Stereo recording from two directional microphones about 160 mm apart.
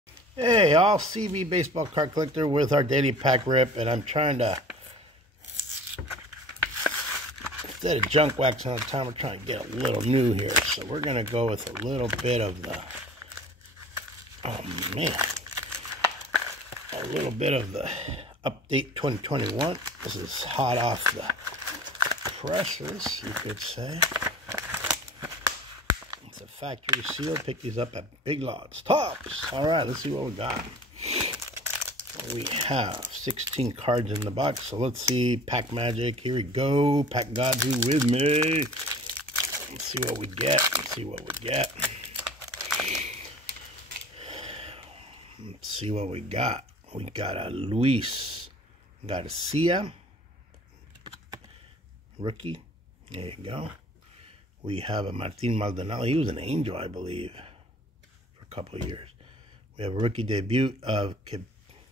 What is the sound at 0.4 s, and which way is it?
Speech, 25° right (ahead or behind).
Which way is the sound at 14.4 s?
35° right (ahead or behind).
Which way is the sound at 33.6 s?
30° right (ahead or behind).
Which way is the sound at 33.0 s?
50° right (ahead or behind).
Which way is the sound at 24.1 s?
15° right (ahead or behind).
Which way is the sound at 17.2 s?
40° right (ahead or behind).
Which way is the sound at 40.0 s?
30° right (ahead or behind).